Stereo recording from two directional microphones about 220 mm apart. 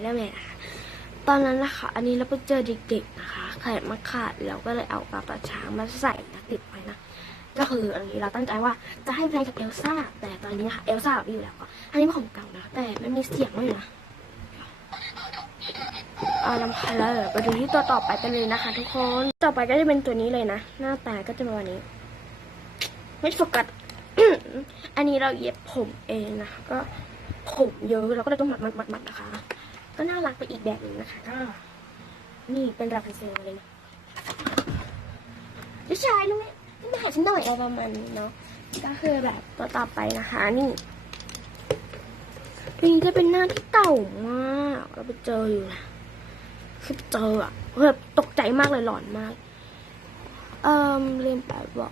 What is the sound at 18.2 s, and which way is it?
A woman's voice, 15° right (ahead or behind).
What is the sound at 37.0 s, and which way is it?
Speech, 15° left (ahead or behind).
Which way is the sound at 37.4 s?
25° left (ahead or behind).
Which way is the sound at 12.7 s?
Centre (ahead or behind).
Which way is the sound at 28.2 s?
Centre (ahead or behind).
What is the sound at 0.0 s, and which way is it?
Speech, centre (ahead or behind).